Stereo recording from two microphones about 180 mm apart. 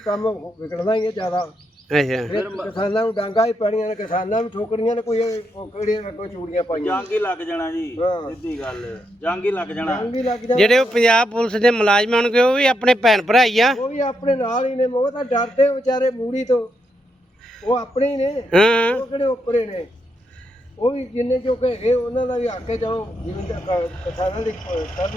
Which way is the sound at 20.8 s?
30° left (ahead or behind).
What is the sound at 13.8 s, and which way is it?
A man's voice, 40° left (ahead or behind).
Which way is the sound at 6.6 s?
30° left (ahead or behind).